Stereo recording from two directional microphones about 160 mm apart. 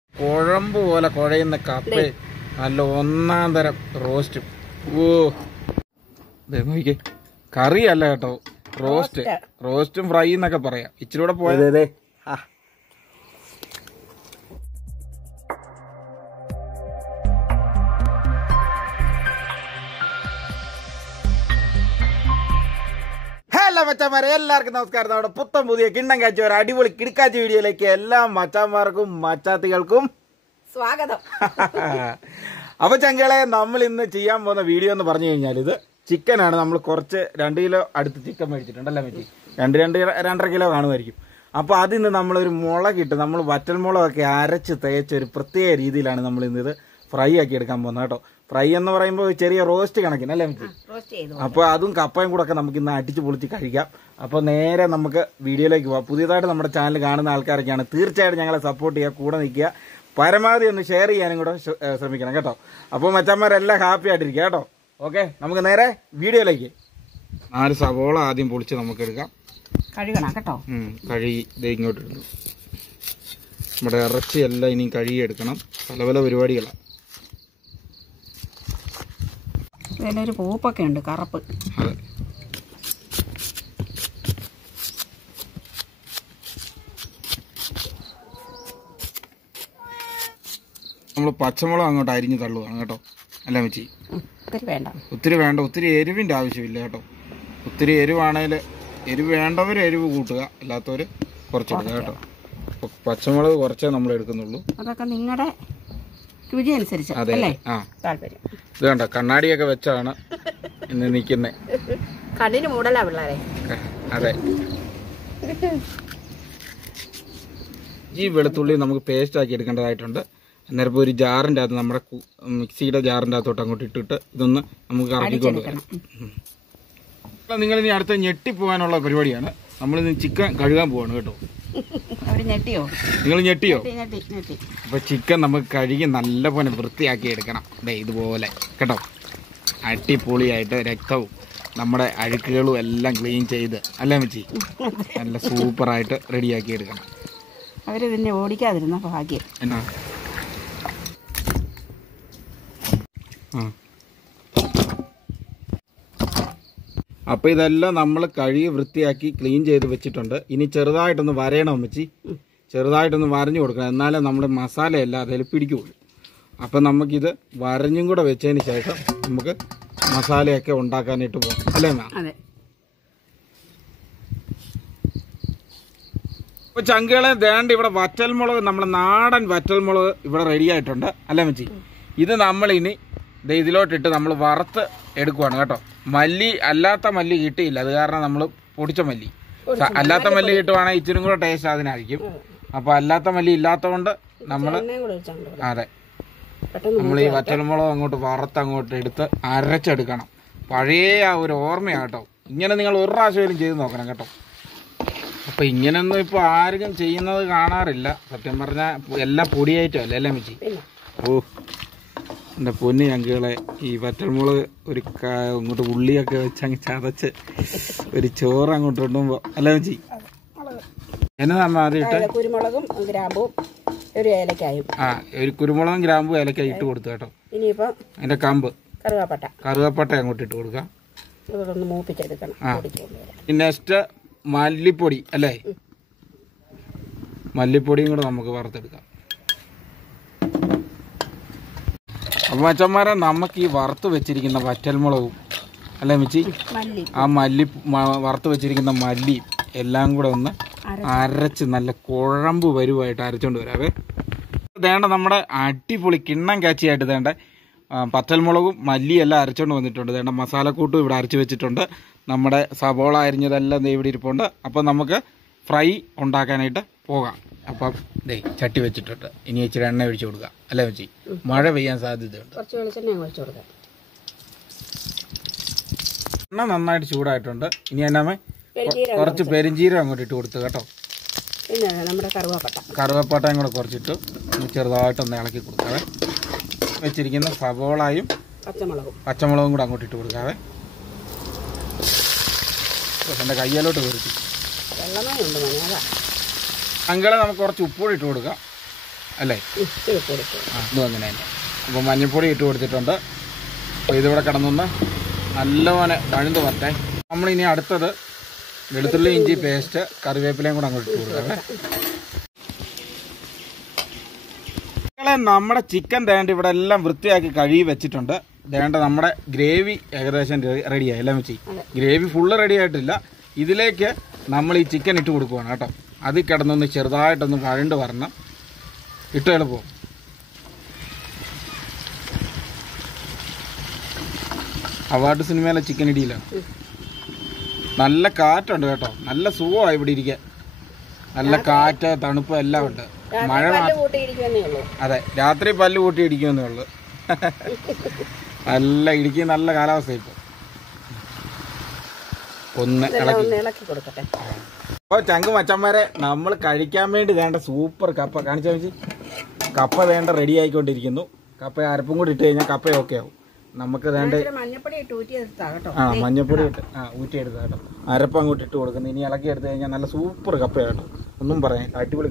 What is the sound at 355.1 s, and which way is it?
Speech, 25° right (ahead or behind).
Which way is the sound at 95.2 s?
10° right (ahead or behind).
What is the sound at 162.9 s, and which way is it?
A man's voice, 5° right (ahead or behind).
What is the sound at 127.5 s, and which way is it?
Speech, 5° right (ahead or behind).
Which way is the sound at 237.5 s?
5° right (ahead or behind).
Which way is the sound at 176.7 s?
5° right (ahead or behind).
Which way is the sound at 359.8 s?
30° right (ahead or behind).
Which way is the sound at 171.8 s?
5° right (ahead or behind).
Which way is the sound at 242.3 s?
30° right (ahead or behind).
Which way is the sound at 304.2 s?
5° right (ahead or behind).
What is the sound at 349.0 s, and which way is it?
Speech, centre (ahead or behind).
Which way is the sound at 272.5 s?
20° left (ahead or behind).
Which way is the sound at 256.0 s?
5° right (ahead or behind).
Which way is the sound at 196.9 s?
5° right (ahead or behind).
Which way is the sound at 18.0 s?
Centre (ahead or behind).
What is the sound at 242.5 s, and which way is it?
Speech, 5° right (ahead or behind).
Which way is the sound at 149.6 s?
5° right (ahead or behind).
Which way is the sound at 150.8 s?
5° left (ahead or behind).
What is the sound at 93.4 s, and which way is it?
Speech, 10° right (ahead or behind).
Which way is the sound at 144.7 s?
10° left (ahead or behind).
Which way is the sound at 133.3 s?
5° right (ahead or behind).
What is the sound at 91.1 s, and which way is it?
Speech, 5° right (ahead or behind).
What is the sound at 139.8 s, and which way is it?
A man's voice, 5° right (ahead or behind).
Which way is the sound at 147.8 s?
10° left (ahead or behind).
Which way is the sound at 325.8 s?
5° right (ahead or behind).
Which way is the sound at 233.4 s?
5° right (ahead or behind).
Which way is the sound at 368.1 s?
35° right (ahead or behind).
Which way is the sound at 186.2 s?
Centre (ahead or behind).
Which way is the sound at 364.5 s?
20° left (ahead or behind).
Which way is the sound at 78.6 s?
15° right (ahead or behind).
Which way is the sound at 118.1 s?
5° right (ahead or behind).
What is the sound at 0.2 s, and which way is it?
Speech, centre (ahead or behind).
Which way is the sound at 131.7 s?
15° left (ahead or behind).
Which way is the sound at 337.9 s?
5° left (ahead or behind).